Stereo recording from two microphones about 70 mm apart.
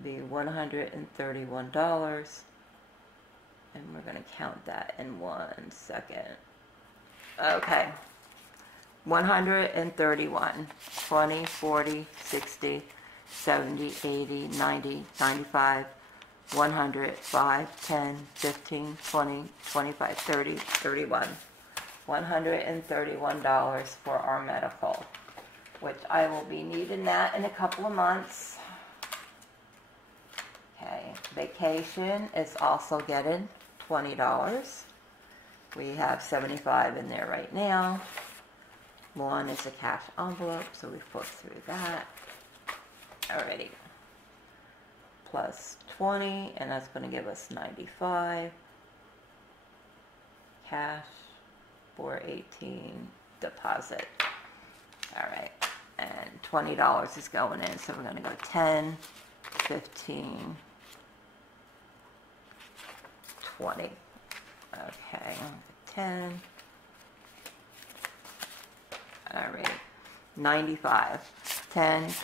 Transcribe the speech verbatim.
be one hundred thirty-one dollars. And we're going to count that in one second. Okay. one hundred thirty-one, twenty, forty, sixty, seventy, eighty, ninety, ninety-five, one hundred, five, ten, fifteen, twenty, twenty-five, thirty, thirty-one. one hundred thirty-one dollars for our medical, which I will be needing that in a couple of months. Okay, vacation is also getting twenty dollars. We have seventy-five in there right now. One is a cash envelope, so we flip through that. Alrighty. Plus twenty, and that's going to give us ninety-five. Cash, four eighteen, deposit. Alright, and twenty dollars is going in, so we're going to go ten, fifteen, twenty. Okay, ten. Alright, ninety-five. ten,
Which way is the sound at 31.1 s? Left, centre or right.
Left.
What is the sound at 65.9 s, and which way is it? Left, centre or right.
Speech, left.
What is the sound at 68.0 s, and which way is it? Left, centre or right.
Shuffling cards, left.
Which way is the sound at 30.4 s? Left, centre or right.
Centre.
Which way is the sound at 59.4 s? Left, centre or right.
Centre.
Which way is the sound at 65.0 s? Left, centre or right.
Left.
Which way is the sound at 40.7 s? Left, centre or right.
Left.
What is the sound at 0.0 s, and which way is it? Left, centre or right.
Speech, left.